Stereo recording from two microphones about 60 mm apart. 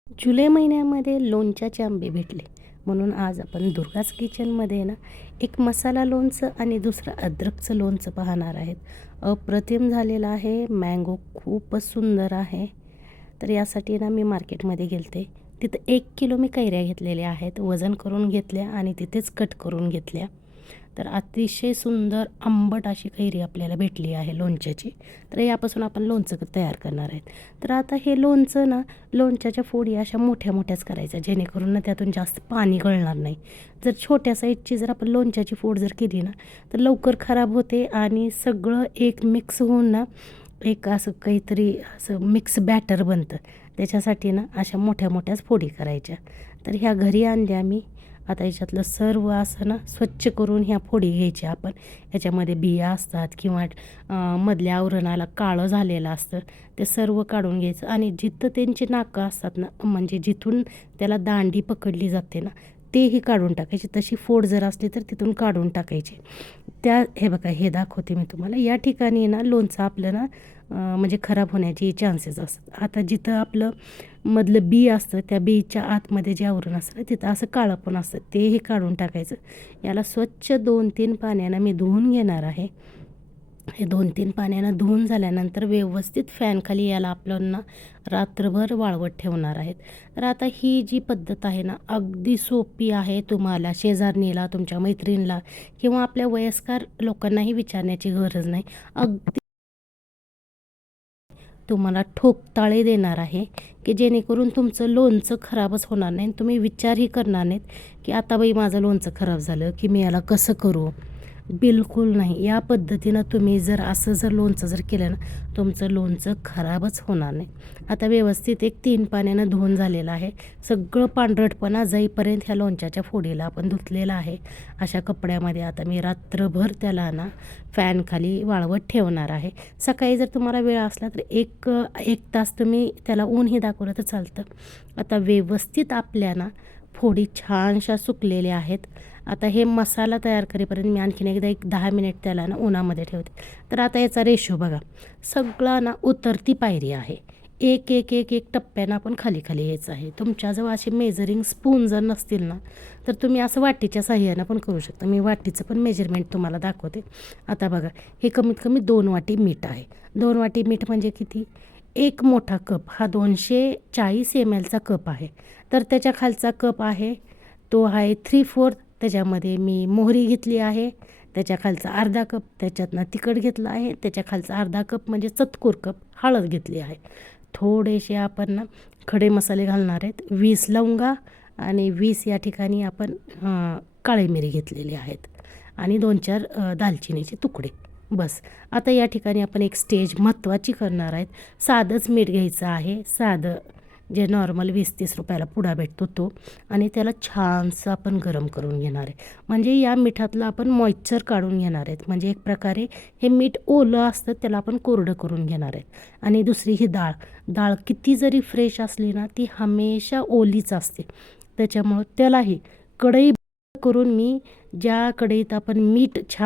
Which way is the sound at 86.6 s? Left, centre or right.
Left.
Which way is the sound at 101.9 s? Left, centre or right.
Left.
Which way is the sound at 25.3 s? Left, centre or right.
Left.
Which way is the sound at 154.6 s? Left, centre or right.
Left.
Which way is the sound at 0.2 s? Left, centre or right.
Left.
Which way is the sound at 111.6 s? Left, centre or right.
Left.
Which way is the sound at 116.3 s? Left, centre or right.
Left.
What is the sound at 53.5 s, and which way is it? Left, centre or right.
A woman's voice, left.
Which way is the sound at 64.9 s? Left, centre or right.
Left.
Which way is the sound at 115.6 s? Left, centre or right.
Left.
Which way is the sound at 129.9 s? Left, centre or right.
Left.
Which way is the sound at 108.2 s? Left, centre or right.
Left.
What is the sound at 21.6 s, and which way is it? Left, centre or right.
A woman's voice, left.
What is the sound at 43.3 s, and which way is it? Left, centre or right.
A woman's voice, left.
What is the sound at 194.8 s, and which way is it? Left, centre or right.
A woman's voice, left.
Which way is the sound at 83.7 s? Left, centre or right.
Left.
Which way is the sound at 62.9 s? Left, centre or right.
Left.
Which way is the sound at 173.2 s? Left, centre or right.
Left.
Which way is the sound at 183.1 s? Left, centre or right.
Left.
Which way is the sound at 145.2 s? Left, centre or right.
Left.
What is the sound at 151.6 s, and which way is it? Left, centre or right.
Speech, left.